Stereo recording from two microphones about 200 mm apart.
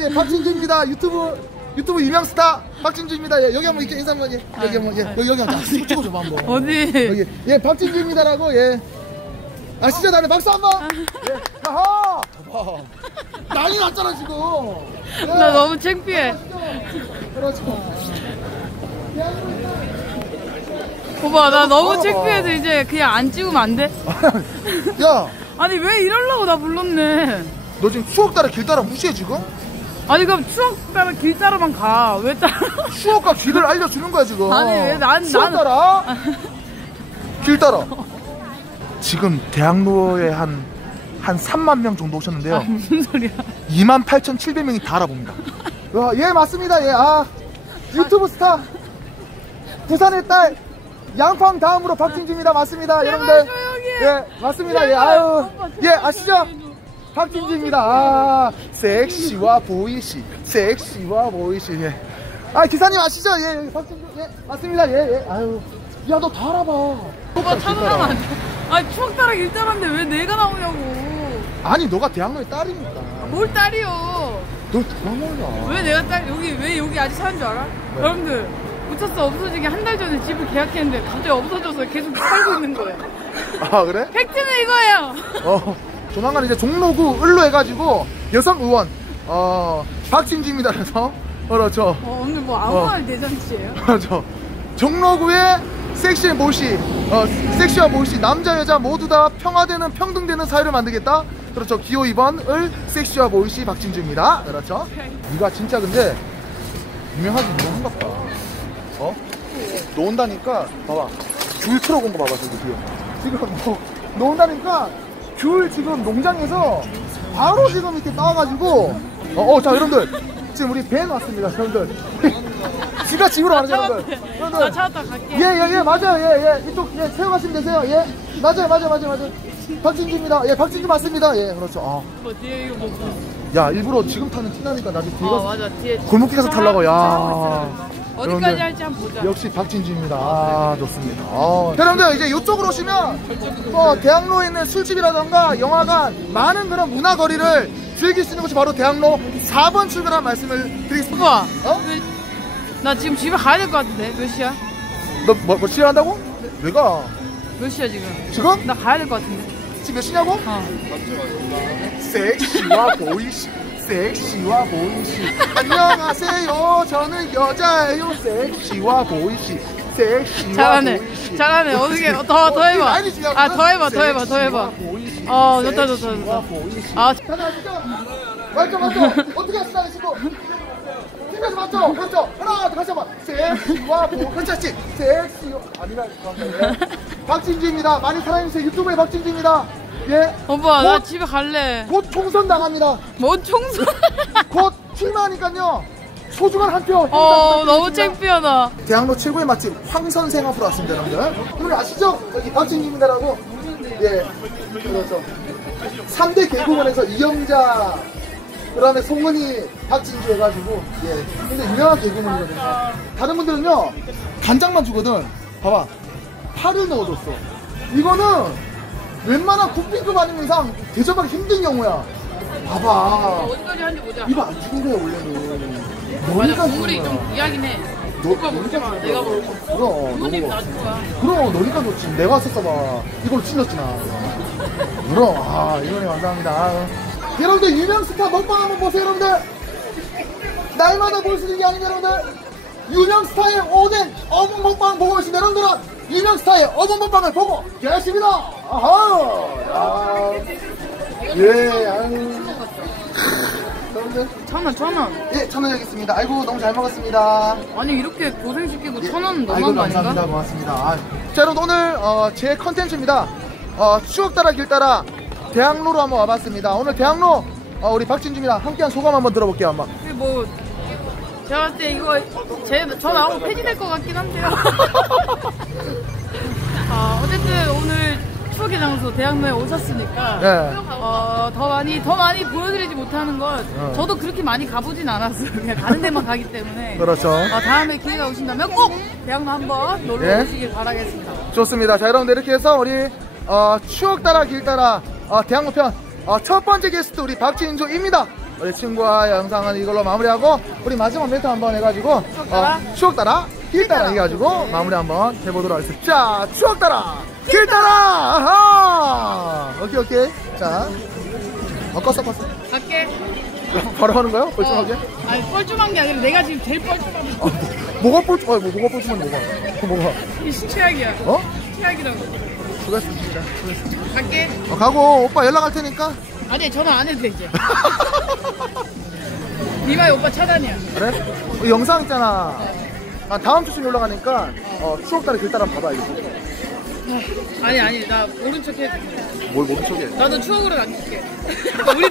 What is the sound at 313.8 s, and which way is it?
Speech, 10° left (ahead or behind).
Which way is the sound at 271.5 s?
5° left (ahead or behind).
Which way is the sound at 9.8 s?
55° right (ahead or behind).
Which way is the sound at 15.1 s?
5° left (ahead or behind).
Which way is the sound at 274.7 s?
5° right (ahead or behind).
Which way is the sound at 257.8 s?
10° right (ahead or behind).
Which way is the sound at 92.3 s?
15° left (ahead or behind).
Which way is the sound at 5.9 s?
30° right (ahead or behind).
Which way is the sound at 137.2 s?
10° right (ahead or behind).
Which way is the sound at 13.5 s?
30° right (ahead or behind).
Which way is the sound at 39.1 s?
Centre (ahead or behind).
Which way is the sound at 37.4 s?
5° right (ahead or behind).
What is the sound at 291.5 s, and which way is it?
Speech, 10° right (ahead or behind).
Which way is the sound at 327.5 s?
5° left (ahead or behind).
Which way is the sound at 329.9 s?
50° left (ahead or behind).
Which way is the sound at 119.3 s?
5° right (ahead or behind).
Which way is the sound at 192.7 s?
30° right (ahead or behind).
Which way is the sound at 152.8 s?
Centre (ahead or behind).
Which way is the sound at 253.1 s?
20° left (ahead or behind).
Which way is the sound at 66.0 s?
25° right (ahead or behind).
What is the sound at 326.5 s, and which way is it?
Speech, 40° left (ahead or behind).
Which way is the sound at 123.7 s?
Centre (ahead or behind).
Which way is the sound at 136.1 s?
15° right (ahead or behind).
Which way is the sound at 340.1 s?
60° left (ahead or behind).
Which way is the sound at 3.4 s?
35° right (ahead or behind).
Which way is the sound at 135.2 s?
5° left (ahead or behind).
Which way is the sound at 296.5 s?
10° right (ahead or behind).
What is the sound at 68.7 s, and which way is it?
Speech, 10° left (ahead or behind).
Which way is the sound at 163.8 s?
5° right (ahead or behind).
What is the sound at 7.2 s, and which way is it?
A man's voice, 50° right (ahead or behind).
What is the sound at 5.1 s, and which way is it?
Speech, 35° right (ahead or behind).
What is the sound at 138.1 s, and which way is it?
Speech, centre (ahead or behind).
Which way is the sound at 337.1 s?
55° left (ahead or behind).